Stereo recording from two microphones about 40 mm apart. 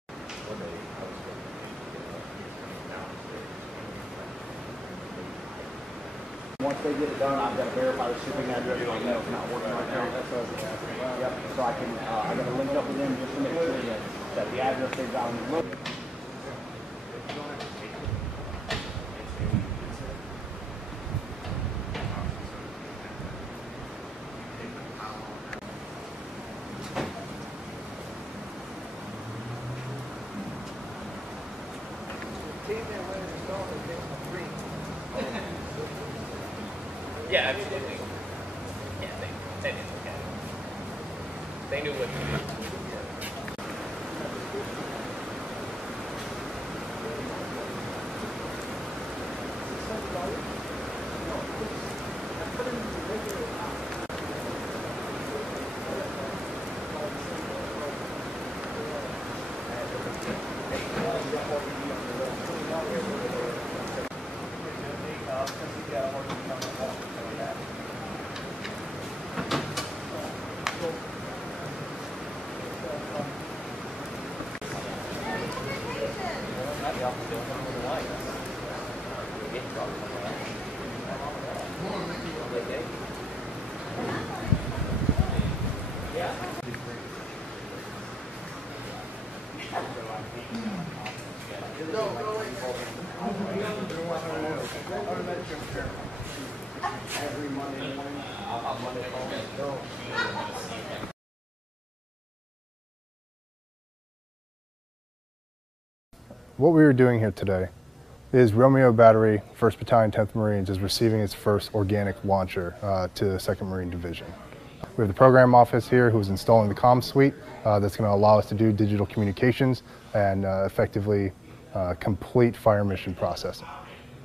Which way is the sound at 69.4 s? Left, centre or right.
Centre.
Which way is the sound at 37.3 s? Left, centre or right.
Right.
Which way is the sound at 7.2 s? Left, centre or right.
Centre.